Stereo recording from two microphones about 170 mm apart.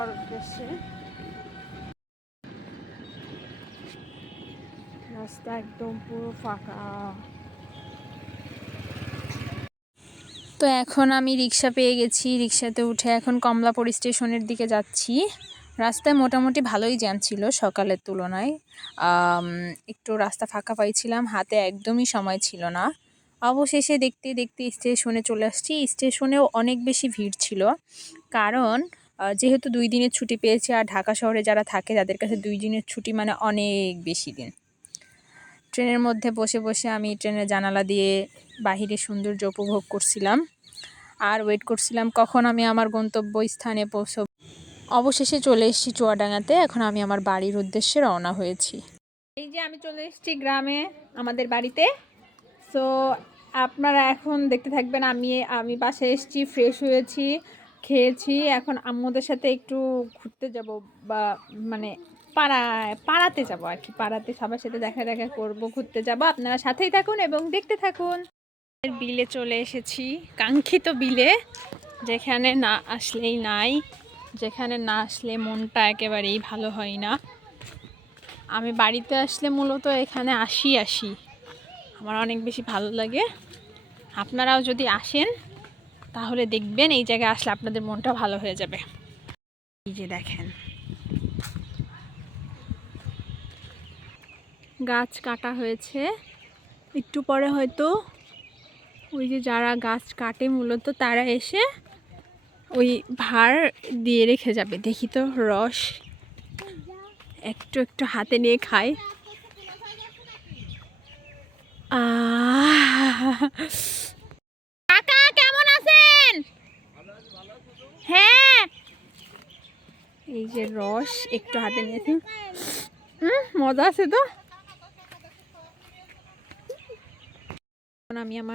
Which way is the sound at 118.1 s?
5° left (ahead or behind).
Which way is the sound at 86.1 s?
5° left (ahead or behind).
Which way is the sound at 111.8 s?
5° right (ahead or behind).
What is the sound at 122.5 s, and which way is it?
Speech, 5° left (ahead or behind).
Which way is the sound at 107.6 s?
Centre (ahead or behind).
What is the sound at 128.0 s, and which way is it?
Speech, centre (ahead or behind).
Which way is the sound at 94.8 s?
10° left (ahead or behind).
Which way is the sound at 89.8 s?
10° left (ahead or behind).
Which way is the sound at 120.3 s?
5° left (ahead or behind).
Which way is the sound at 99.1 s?
5° right (ahead or behind).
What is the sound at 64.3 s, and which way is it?
Speech, 10° left (ahead or behind).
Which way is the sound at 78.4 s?
15° left (ahead or behind).